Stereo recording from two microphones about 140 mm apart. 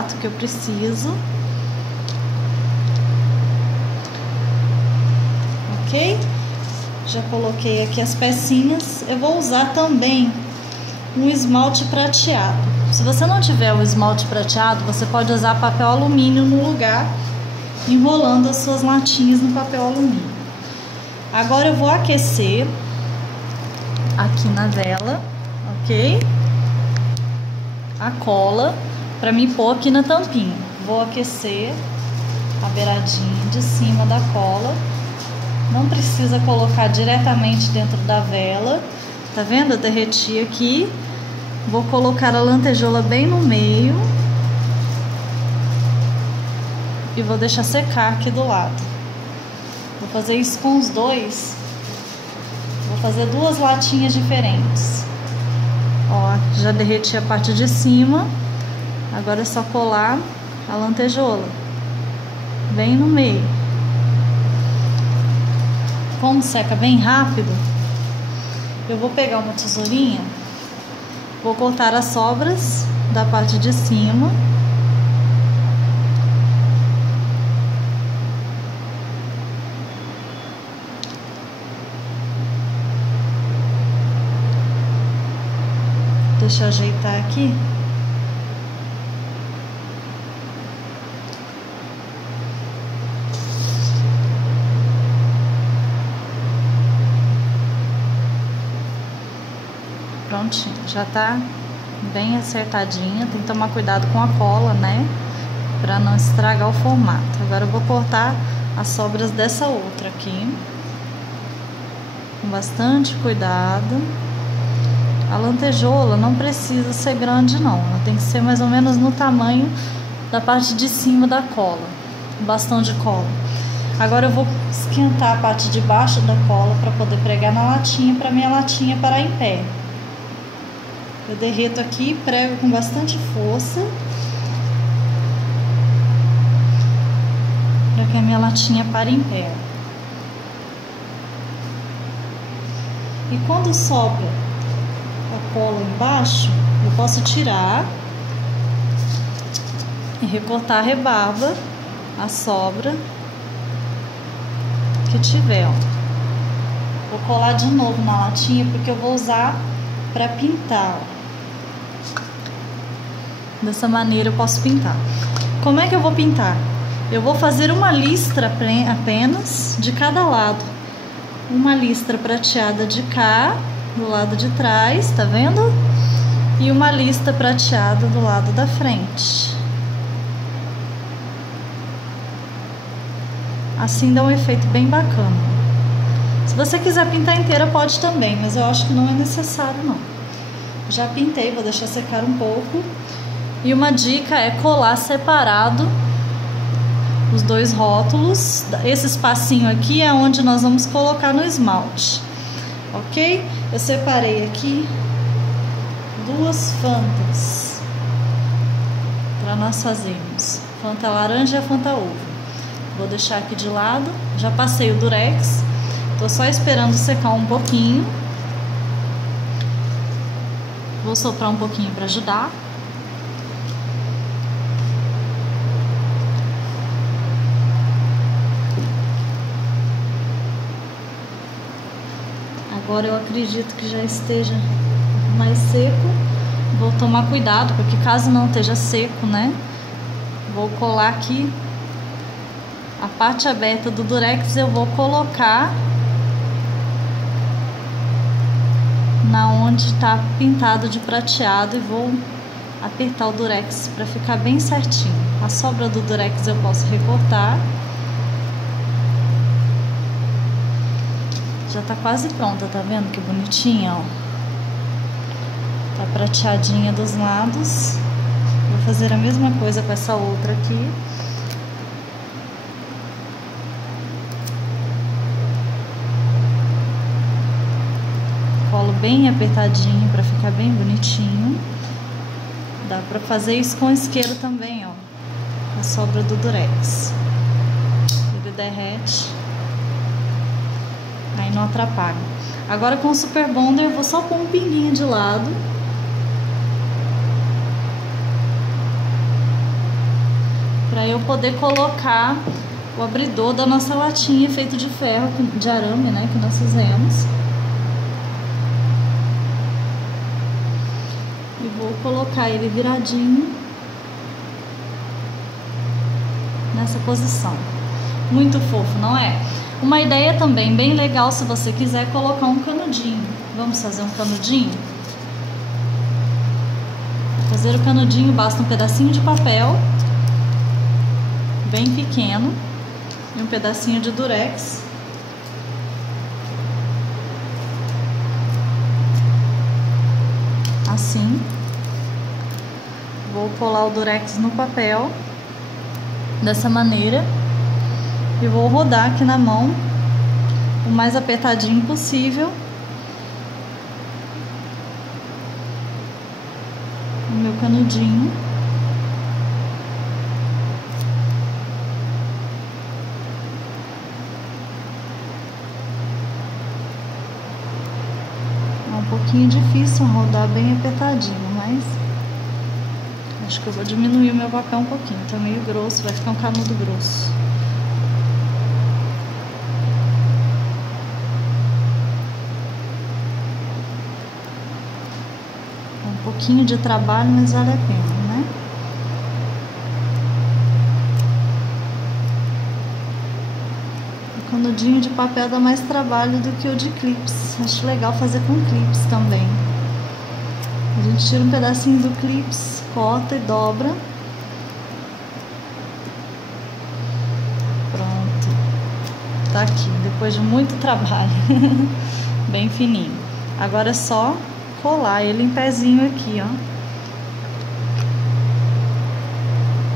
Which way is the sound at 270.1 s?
30° left (ahead or behind).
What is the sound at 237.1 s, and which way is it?
A woman's voice, 35° left (ahead or behind).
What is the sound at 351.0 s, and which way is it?
Speech, 35° left (ahead or behind).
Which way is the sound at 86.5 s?
45° left (ahead or behind).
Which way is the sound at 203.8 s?
40° left (ahead or behind).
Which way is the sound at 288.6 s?
45° left (ahead or behind).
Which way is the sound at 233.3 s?
40° left (ahead or behind).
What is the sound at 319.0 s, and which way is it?
Speech, 45° left (ahead or behind).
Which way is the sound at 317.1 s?
35° left (ahead or behind).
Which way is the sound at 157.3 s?
75° left (ahead or behind).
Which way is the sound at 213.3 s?
40° left (ahead or behind).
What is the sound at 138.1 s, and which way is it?
A woman's voice, 40° left (ahead or behind).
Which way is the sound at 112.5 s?
30° left (ahead or behind).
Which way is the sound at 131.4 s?
55° left (ahead or behind).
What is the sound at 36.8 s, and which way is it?
A woman's voice, 65° left (ahead or behind).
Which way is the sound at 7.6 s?
55° left (ahead or behind).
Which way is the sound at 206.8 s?
50° left (ahead or behind).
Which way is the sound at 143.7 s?
50° left (ahead or behind).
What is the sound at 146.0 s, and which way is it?
A woman's voice, 50° left (ahead or behind).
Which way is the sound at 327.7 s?
40° left (ahead or behind).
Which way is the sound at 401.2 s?
30° left (ahead or behind).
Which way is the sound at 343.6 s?
25° left (ahead or behind).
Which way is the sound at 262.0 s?
35° left (ahead or behind).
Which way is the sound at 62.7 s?
30° left (ahead or behind).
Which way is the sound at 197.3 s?
50° left (ahead or behind).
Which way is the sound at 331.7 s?
35° left (ahead or behind).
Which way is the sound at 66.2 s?
55° left (ahead or behind).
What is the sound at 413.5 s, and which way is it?
A woman's voice, 35° left (ahead or behind).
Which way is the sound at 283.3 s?
50° left (ahead or behind).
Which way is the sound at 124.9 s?
60° left (ahead or behind).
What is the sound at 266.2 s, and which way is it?
A woman's voice, 45° left (ahead or behind).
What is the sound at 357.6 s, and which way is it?
Speech, 35° left (ahead or behind).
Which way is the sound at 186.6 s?
30° left (ahead or behind).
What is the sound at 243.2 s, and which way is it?
A woman's voice, 35° left (ahead or behind).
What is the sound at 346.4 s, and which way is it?
A woman's voice, 30° left (ahead or behind).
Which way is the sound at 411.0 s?
55° left (ahead or behind).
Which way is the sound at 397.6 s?
30° left (ahead or behind).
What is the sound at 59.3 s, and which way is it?
A woman's voice, 30° left (ahead or behind).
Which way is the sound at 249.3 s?
35° left (ahead or behind).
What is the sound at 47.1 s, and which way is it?
A woman's voice, 40° left (ahead or behind).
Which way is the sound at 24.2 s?
25° left (ahead or behind).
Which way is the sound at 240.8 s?
30° left (ahead or behind).